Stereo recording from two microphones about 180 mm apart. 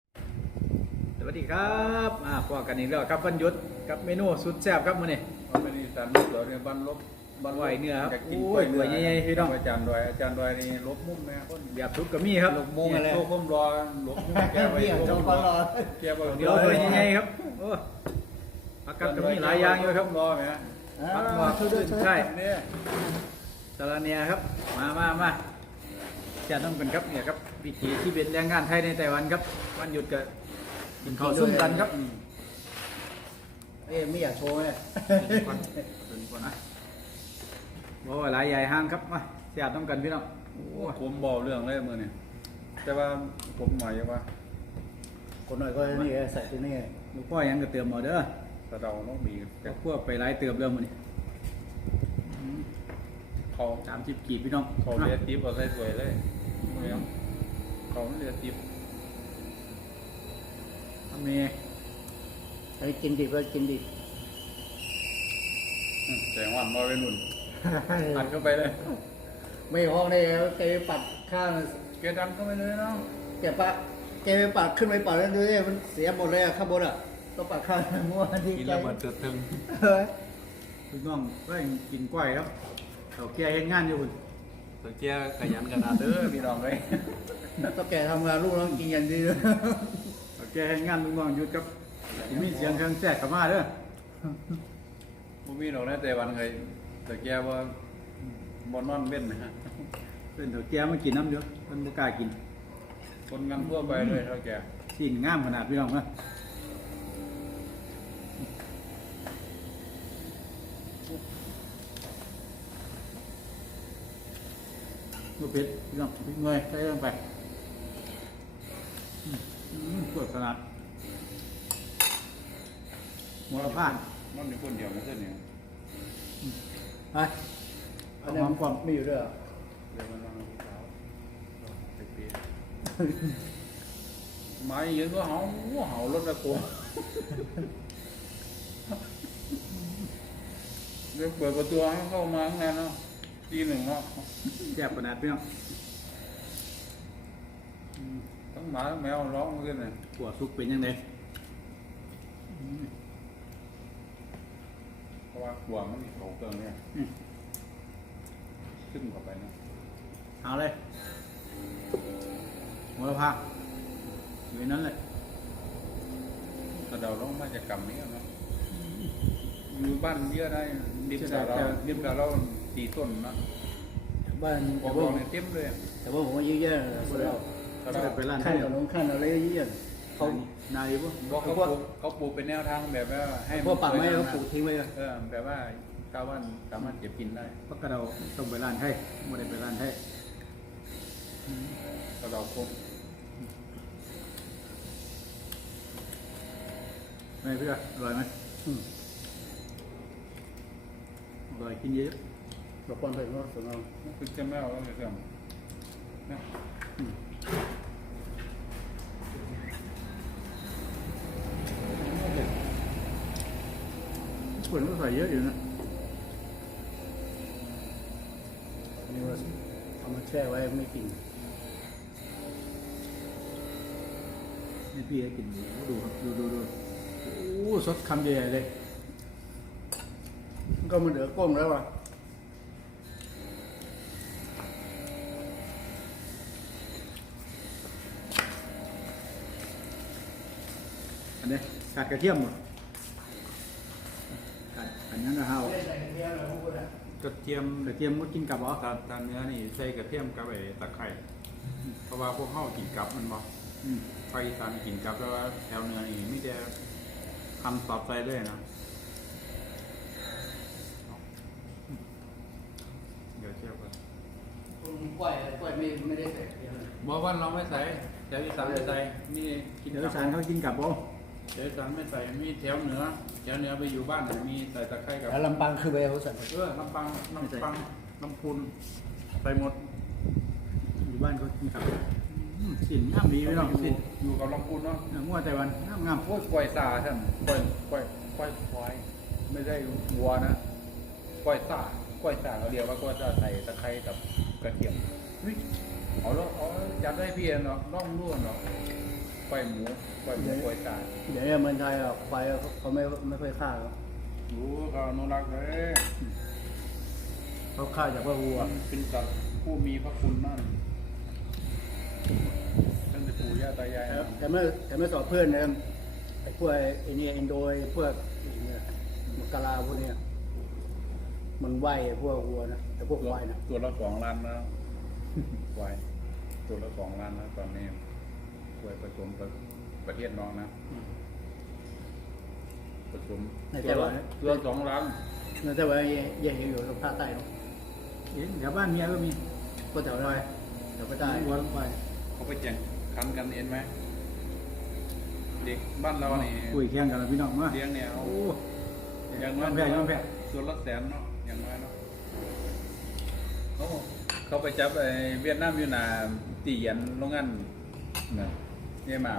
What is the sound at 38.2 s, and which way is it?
A man's voice, 15° right (ahead or behind).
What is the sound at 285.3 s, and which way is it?
Speech, 20° right (ahead or behind).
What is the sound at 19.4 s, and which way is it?
Speech, 5° right (ahead or behind).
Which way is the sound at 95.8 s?
10° left (ahead or behind).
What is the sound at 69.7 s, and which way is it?
A man's voice, 20° left (ahead or behind).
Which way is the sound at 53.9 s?
20° right (ahead or behind).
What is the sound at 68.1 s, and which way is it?
Speech, 10° left (ahead or behind).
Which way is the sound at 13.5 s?
20° left (ahead or behind).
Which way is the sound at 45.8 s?
10° left (ahead or behind).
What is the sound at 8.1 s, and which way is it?
Speech, 15° left (ahead or behind).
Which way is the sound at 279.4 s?
10° left (ahead or behind).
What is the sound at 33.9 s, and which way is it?
Speech, 20° left (ahead or behind).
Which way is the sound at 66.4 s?
10° left (ahead or behind).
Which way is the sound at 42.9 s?
5° left (ahead or behind).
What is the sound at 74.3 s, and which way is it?
Speech, 20° left (ahead or behind).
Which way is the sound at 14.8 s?
35° left (ahead or behind).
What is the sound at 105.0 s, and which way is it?
Speech, 20° right (ahead or behind).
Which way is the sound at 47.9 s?
20° right (ahead or behind).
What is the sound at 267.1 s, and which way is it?
A man's voice, 25° left (ahead or behind).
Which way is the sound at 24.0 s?
10° right (ahead or behind).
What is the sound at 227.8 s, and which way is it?
Speech, 20° right (ahead or behind).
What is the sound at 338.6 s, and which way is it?
Speech, 20° right (ahead or behind).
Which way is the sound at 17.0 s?
10° right (ahead or behind).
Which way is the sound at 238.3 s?
20° left (ahead or behind).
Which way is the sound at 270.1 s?
15° right (ahead or behind).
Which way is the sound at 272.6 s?
25° left (ahead or behind).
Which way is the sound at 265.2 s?
30° left (ahead or behind).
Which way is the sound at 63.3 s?
20° left (ahead or behind).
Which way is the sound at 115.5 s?
20° right (ahead or behind).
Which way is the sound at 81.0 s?
20° right (ahead or behind).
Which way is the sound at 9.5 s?
20° left (ahead or behind).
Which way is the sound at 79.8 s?
15° left (ahead or behind).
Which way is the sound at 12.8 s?
35° left (ahead or behind).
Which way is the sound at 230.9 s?
25° left (ahead or behind).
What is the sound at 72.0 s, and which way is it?
Speech, 10° left (ahead or behind).